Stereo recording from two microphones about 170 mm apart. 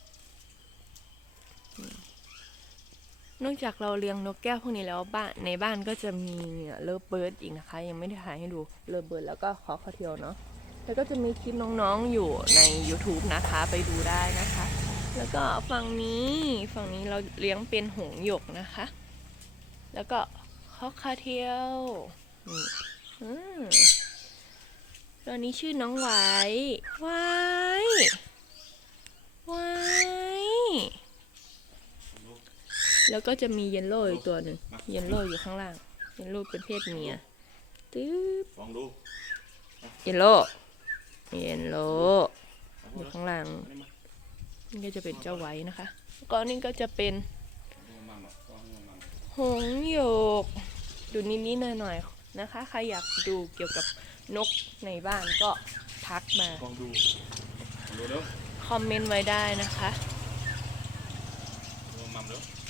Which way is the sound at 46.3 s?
Centre (ahead or behind).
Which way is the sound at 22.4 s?
10° right (ahead or behind).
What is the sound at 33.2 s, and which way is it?
Speech, 40° left (ahead or behind).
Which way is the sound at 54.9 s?
15° right (ahead or behind).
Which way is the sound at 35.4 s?
5° left (ahead or behind).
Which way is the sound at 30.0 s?
Centre (ahead or behind).